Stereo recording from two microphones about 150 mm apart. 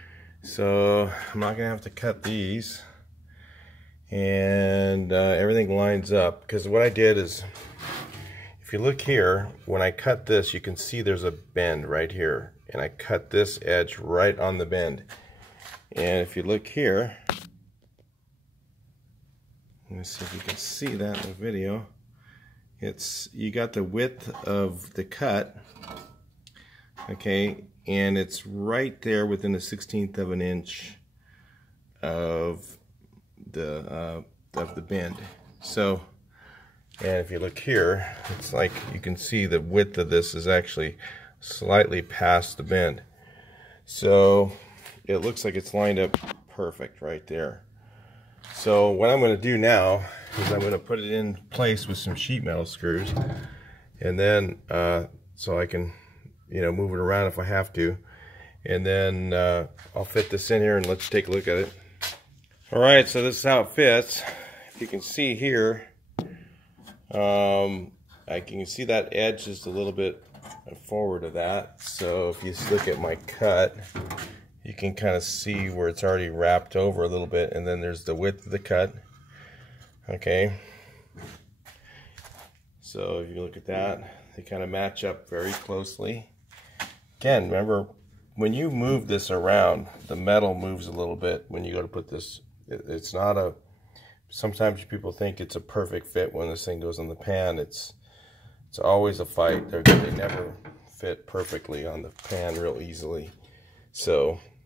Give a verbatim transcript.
So I'm not gonna have to cut these, and uh, everything lines up, because what I did is, if you look here, when I cut this, you can see there's a bend right here, and I cut this edge right on the bend. And if you look here, let me see if you can see that in the video. It's, you got the width of the cut, okay, and it's right there within the sixteenth of an inch of the uh, of the bend. So, and if you look here, it's like you can see the width of this is actually slightly past the bend. So it looks like it's lined up perfect right there. So what I'm going to do now is I'm going to put it in place with some sheet metal screws, and then uh, so I can, you know, move it around if I have to, and then uh, I'll fit this in here and let's take a look at it. Alright, so this is how it fits. If you can see here, um, I can see that edge just a little bit forward of that. So if you look at my cut, you can kind of see where it's already wrapped over a little bit, and then there's the width of the cut. Okay, so if you look at that, they kind of match up very closely. Again, remember, when you move this around, the metal moves a little bit when you go to put this. It's not a, sometimes people think it's a perfect fit when this thing goes in the pan. It's it's always a fight. They're, they never fit perfectly on the pan real easily. So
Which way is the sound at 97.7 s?
35° left (ahead or behind).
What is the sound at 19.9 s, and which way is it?
Speech, centre (ahead or behind).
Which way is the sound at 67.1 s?
5° left (ahead or behind).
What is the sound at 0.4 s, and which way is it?
Speech, 15° left (ahead or behind).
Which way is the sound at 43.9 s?
30° left (ahead or behind).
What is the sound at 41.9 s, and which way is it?
Speech, 10° left (ahead or behind).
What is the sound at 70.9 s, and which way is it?
Speech, 10° left (ahead or behind).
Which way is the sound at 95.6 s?
10° left (ahead or behind).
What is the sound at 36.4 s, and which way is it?
Gasp, 5° right (ahead or behind).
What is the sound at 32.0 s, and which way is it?
Speech, centre (ahead or behind).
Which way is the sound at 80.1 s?
Centre (ahead or behind).